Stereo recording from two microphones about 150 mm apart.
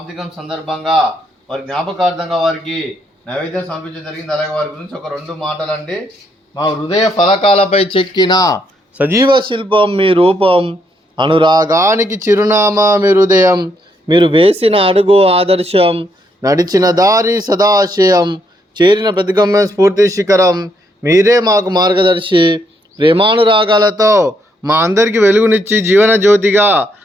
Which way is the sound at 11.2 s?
30° right (ahead or behind).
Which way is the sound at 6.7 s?
45° left (ahead or behind).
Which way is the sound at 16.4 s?
25° right (ahead or behind).